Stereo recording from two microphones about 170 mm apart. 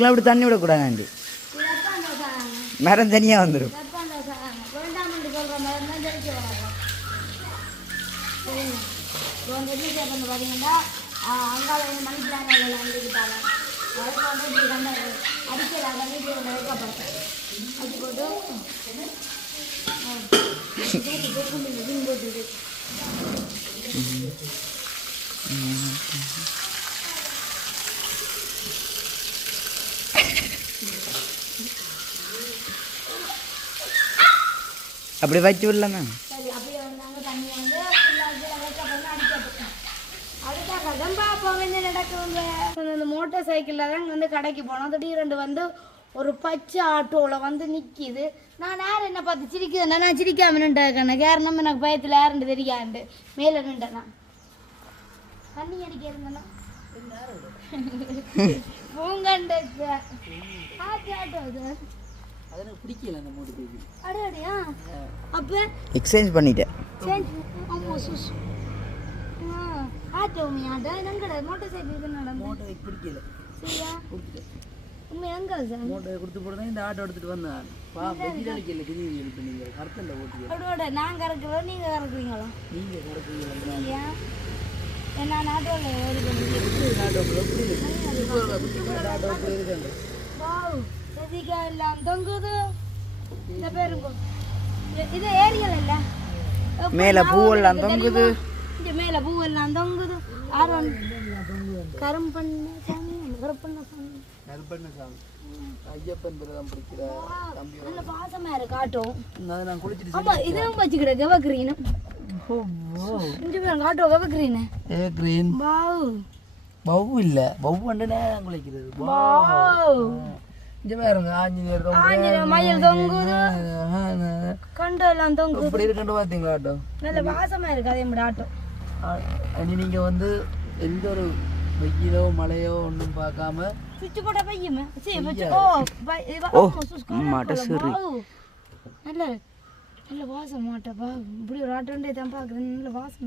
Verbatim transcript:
அப்படி தண்ணி விடக்கூடாது மரம் தனியாக வந்துடும். பார்த்தீங்கன்னா அங்கால மணி பிளான் வந்துக்கிட்டாங்க அதுக்கு வந்து இப்படி கண்ட அடிக்கிறாங்க வீட்டில் ஒன்று வைக்கப்படுறேன் அது போட்டு போட்டுது அப்படி வச்சு விடலாமே. சரி அப்படியே வந்தாங்க தண்ணி வந்து அந்த மோட்டார் சைக்கிளில் தான் வந்து கடைக்கு போனோம். திடீரெண்டு வந்து ஒரு பச்சை ஆட்டோவில் வந்து நிற்கிது. நான் யார் என்ன பார்த்து சிரிக்குதுன்னா நான் சிரிக்காம நின்றுக்கேன். காரணம் எனக்கு பயத்தில் யாருண்டு தெரியாண்டு மேலே நின்றேண்ணா தண்ணி அடிக்க இருந்தேன்னா பூங்கண்ட ஆட்டோ ஆட்டோ அது பிடிக்கல அந்த மோட்டர் சைக்கிள். அடே அடையா அப்போ எக்ஸ்சேஞ்ச் பண்ணிட்டேன். ஆமாம் சூஸ் ஆட்டோ உண்மையாட்டா எங்கட மோட்டர் சைக்கிள் நடந்து மோட்டர் சைக்கிள் பிடிக்கல. சரியா பிடிக்கல உண்மை எங்க சார் மோட்டர் கொடுத்து போடுறேன். இந்த ஆட்டோ எடுத்துட்டு வந்தேன் பா வெஜிடபிள் இல்லை கிதி இப்போ நீங்கள் கரெக்டில் ஓட்டுங்க அதோட நான் கறக்குறோம் நீங்கள் கறக்குறீங்களா? நீங்கள் கறக்குறீங்களா? சரியா என்ன ஆட்டோவில் ஒரு ஆட்டோவில் ஆட்டோ இருக்குங்க வாவ் சதிகா எல்லாம் தொங்குது. இந்த பேருங்க இது ஏரியல் இல்லை மேலே பூவெல்லாம் தொங்குது. இந்த மேலே பூவெல்லாம் தொங்குது. ஆரோன் கரும்பண்ண சாமி கருப்பண்ண சாமி கருப்பண்ண சாமி ஐயப்பன் பிரதம் பிடிக்கிற நல்ல பாசமாக இருக்கு ஆட்டோ. நான் குளிச்சுட்டு ஆமாம் இதுவும் வச்சுக்கிட கவ கிரீனும் இங்கே பேர் ஆட்டோ கவ கிரீனு ஏ கிரீன் பாவ் பவ் இல்லை பவ் வந்து நேரம் குளிக்கிறது பாவ். இங்கே பாருங்க ஆஞ்சநேயர் ஆஞ்சநேயர் மயில் தொங்குது கண்டு எல்லாம் தொங்குது. இப்படி இருக்குன்னு பார்த்தீங்களா ஆட்டோ நல்ல பாசமாக இருக்கு. அதே மாதிரி ஆட்டோ அனி நீங்கள் வந்து எந்த ஒரு வெயிலோ மழையோ ஒன்றும் பார்க்காம சுவிட்ச் போட்டால் பையுமே நல்ல நல்ல வாசம் மாட்டப்பா. இப்படி ஒரு ஆட்டோண்டே தான் பார்க்குறேன் நல்ல வாசம்.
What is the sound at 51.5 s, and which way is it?
A woman's voice, 10° left (ahead or behind).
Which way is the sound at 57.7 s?
Centre (ahead or behind).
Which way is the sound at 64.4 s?
15° left (ahead or behind).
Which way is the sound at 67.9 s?
25° left (ahead or behind).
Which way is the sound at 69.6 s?
15° left (ahead or behind).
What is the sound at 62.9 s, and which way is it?
A woman's voice, 5° left (ahead or behind).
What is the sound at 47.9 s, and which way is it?
A woman's voice, centre (ahead or behind).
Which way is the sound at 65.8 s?
25° left (ahead or behind).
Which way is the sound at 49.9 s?
50° left (ahead or behind).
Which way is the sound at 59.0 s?
5° left (ahead or behind).